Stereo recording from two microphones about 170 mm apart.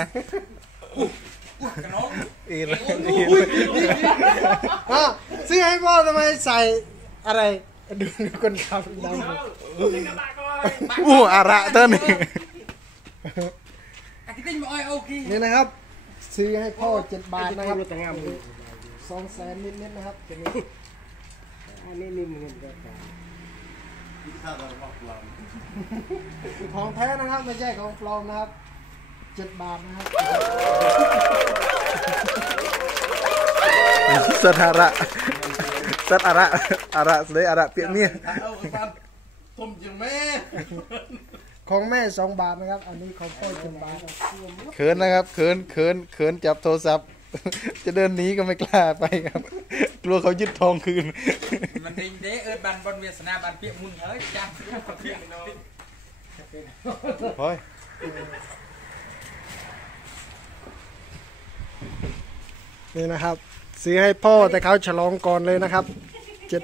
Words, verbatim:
อีเลยฮะซื้อให้พ่อทำไมใส่อะไรดูคนขับดำอู้อาระเต้นนี่นะครับซื้อให้พ่อเจ็ดบาทนะครับสองแสนนิดๆนะครับจะมีอันนี้นิดๆของแท้นะครับไม่ใช่ของปลอมนะครับเจ็ดบาทนะครับสถาระสถาระอาระเลยอาระเปียกเมียของแม่สองบาทนะครับอันนี้ของพ่อเจ็ดบาทเขินนะครับเขินเขินเขินจับโทรศัพท์จะเดินหนีก็ไม่กล้าไปครับกลัวเขายึดทองคืนมันดิงเด้เอิร์ดบันบอลเวียสนาบันเปียกมุนเฮ้ยจังเปียกโน่โอ้ยนี่นะครับซื้อให้พ่อแต่เขาฉลองก่อนเลยนะครับ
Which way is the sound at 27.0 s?
25° right (ahead or behind).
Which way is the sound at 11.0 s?
Centre (ahead or behind).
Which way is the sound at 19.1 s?
5° right (ahead or behind).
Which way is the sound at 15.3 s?
70° right (ahead or behind).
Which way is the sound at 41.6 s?
90° right.